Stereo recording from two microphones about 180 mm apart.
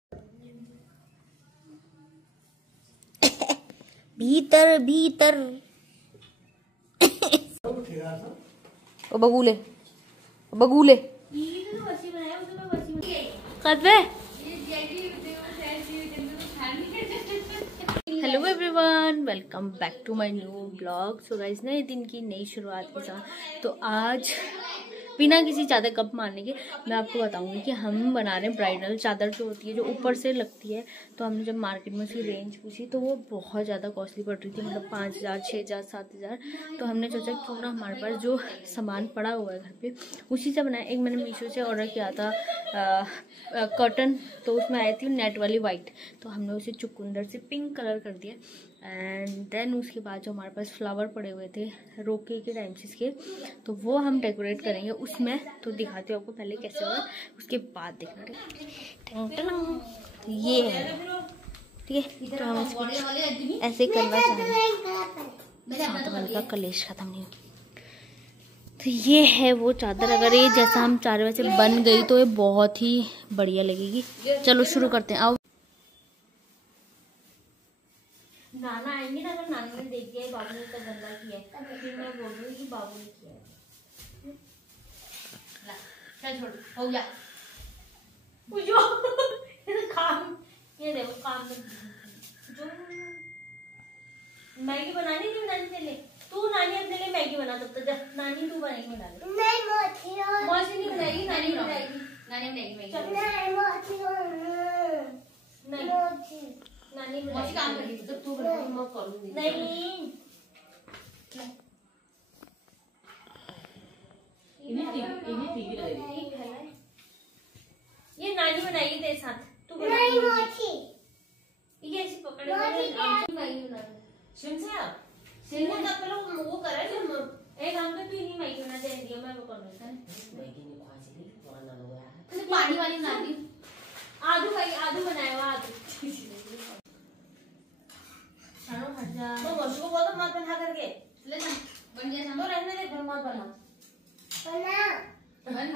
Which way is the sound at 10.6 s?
15° right (ahead or behind).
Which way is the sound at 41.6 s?
5° right (ahead or behind).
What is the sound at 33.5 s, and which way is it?
A woman's voice, 5° right (ahead or behind).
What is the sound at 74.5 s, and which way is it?
Speech, 20° right (ahead or behind).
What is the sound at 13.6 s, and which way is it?
Speech, centre (ahead or behind).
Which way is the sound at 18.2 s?
5° right (ahead or behind).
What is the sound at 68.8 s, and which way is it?
A child's voice, 10° right (ahead or behind).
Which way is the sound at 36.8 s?
5° right (ahead or behind).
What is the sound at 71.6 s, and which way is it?
Speech, 20° right (ahead or behind).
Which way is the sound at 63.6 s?
5° right (ahead or behind).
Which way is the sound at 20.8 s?
10° right (ahead or behind).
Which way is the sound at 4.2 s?
20° right (ahead or behind).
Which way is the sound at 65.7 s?
5° right (ahead or behind).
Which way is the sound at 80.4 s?
5° right (ahead or behind).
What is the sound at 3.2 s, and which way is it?
Cough, 20° right (ahead or behind).